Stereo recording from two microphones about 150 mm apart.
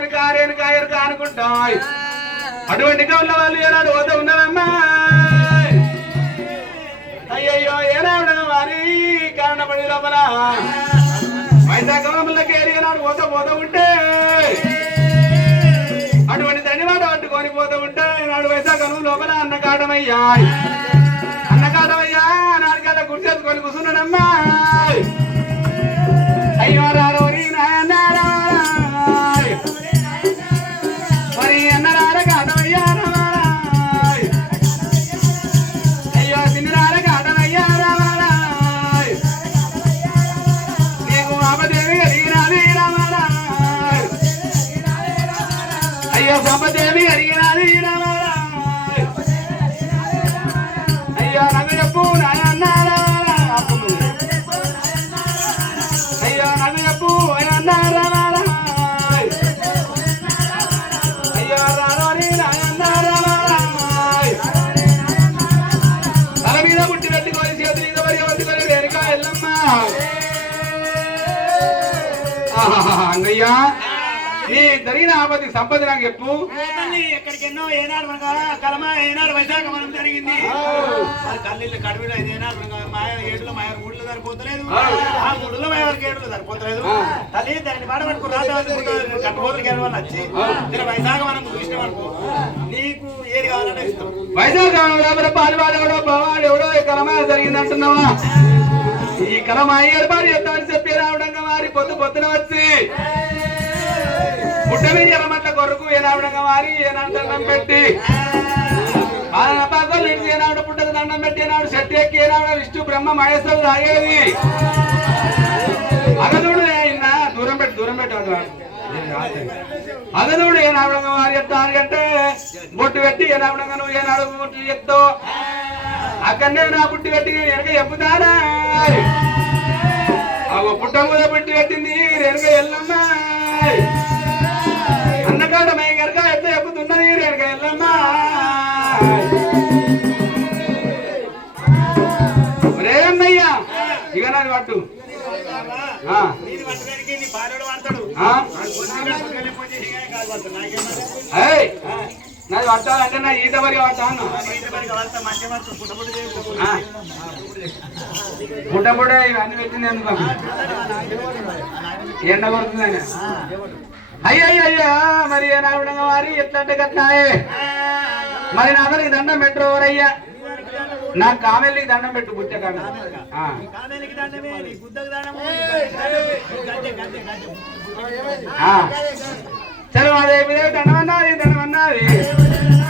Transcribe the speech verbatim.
అనుకుంటాం అటువంటి కవుల వాళ్ళు ఏనాడు పోతే ఉన్నారమ్మా. అయ్యయ్యో ఏనాడు వారి కారణపడి లోపల వైశాఖంలోకి ఏనాడు పోతా పోతా ఉంటే అటువంటి దండివాడు అడ్డుకొని పోతూ ఉంటే నాడు వైశాఖం లోపల అన్నకాటమయ్యా అన్నకాటమయ్యా నాలుగల్లా గుర్చేసుకొని కూర్చున్నాడమ్మా. అయ్యో రారో మరి అన్న రార కాటమయ్యా అయ్యో చిన్న రార కాటమయ్యా నీకు ఆపదేవి కలిగినది రామారా అయ్యో సంపదేవి కలిగినది రామారా అయ్యో నన్ను చెప్పు నాయన్నారా అయ్యో నన్ను చెప్పు అన్నారా అన్నయ్యా నీ జరిగిన ఆపది సంపద నాకు చెప్పు. ఎక్కడికెన్నో ఏనాడు కలమ ఏనాడు వైశాఖ మనం జరిగింది కల్లీళ్ళు కడుపులు ఐదు ఏనాడు మాయ ఏడులో మాయ మూడులో సరిపోతలేదు ఆ మూడులో మాయవారికి ఏడులో సరిపోతలేదు తల్లి దాన్ని పాట పట్టుకుని రాజు కట్టుకోవాలి గెలవాలి వచ్చి నేను వైశాఖ మనం చూసినాం అనుకో నీకు ఏది కావాలంటే ఇస్తాం. వైశాఖ పాలువాడు ఎవడో బావాడు ఎవడో కలమాయ జరిగింది అంటున్నావా? ఈ కలమాయ ఏర్పాటు చేద్దామని చెప్పి రావడంగా వారి పొద్దు పొద్దున వచ్చి పుట్ట మీద ఎర్రమట్ల కొరకు ఏనావిడంగా వారి ఏనాడు దండం పెట్టి పగలు నుంచి ఏనాడు పుట్టకు దండం పెట్టి ఏనాడు శక్తి ఎక్కి ఏనాడు విష్ణు బ్రహ్మ మహేశ్వరుడు తాగేది అగదుడు అయినా దూరం పెట్టి దూరం పెట్టి అగదుడు ఏనావిడంగా వారి ఎత్తాను అంటే బొట్టు పెట్టి ఏనావిడంగా నువ్వు ఏనాడు బొట్టు ఎత్తో అక్కడనే నా పుట్టి పెట్టి వెనక చెప్పుతారా పుట్ట మీద పుట్టి పెట్టింది వెనక ఎల్లమ్మా అన్నకాడమై కనుక ఎట్లా చెప్పుతున్నది వెనక ఎల్లమ్మా. రేమయ్యా ఇక నాది పట్టు నాది పట్టాలంటే నా ఈత వరి పట్టాను పుట్ట పుట్ట ఇవన్నీ పెట్టింది ఎందుకు ఎండ పడుతుందని. అయ్యయ్యా మరి నావిడంగా వారి ఎట్లంటే కట్నాయే మరి నా అతనికి దండం పెట్టరు ఎవరయ్యా నాకు కామెల్లికి దండం పెట్టు బుట్ట కాడ చలో అదే దండం అన్నది దండం అన్నది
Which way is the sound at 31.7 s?
20° left (ahead or behind).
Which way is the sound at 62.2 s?
20° left (ahead or behind).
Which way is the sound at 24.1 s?
15° left (ahead or behind).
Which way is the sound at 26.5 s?
20° left (ahead or behind).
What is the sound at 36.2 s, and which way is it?
Music, 20° left (ahead or behind).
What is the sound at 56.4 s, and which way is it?
Music, 15° left (ahead or behind).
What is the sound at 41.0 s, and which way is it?
Music, 20° left (ahead or behind).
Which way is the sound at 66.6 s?
20° left (ahead or behind).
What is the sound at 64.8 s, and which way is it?
Music, 20° left (ahead or behind).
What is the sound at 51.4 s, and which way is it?
Music, 10° left (ahead or behind).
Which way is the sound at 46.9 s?
15° left (ahead or behind).